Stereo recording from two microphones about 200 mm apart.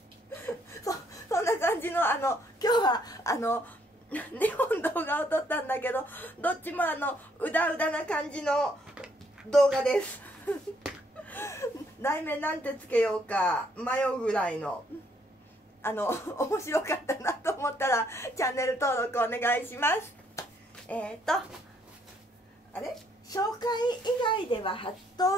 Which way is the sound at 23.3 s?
20° left (ahead or behind).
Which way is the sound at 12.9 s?
5° left (ahead or behind).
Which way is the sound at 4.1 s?
10° left (ahead or behind).